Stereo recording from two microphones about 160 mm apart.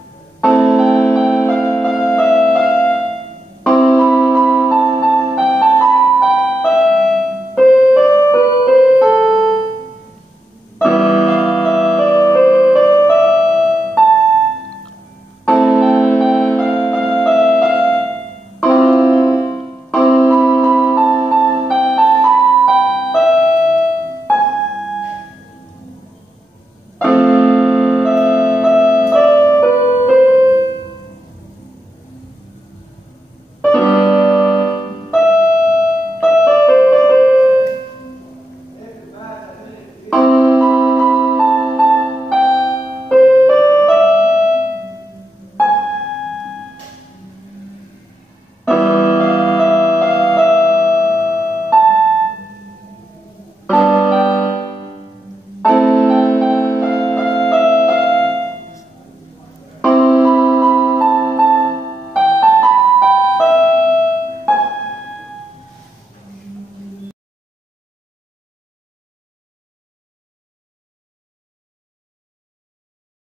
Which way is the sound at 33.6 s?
5° left (ahead or behind).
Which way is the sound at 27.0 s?
Centre (ahead or behind).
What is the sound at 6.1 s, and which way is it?
Keyboard, centre (ahead or behind).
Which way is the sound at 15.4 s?
Centre (ahead or behind).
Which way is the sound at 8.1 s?
20° left (ahead or behind).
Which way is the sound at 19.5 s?
Centre (ahead or behind).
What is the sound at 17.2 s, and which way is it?
Music, 5° left (ahead or behind).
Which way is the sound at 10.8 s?
Centre (ahead or behind).